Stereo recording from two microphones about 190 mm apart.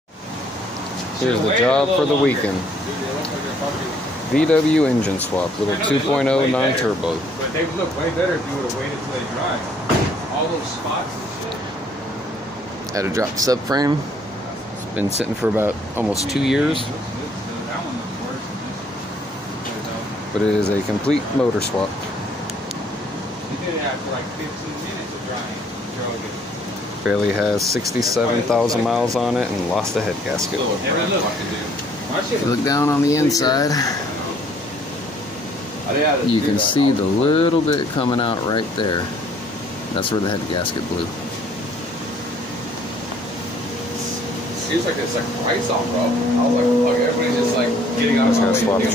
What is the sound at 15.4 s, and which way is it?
Speech, 10° right (ahead or behind).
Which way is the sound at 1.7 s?
5° left (ahead or behind).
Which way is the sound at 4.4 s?
5° left (ahead or behind).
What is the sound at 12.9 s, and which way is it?
Speech, 15° right (ahead or behind).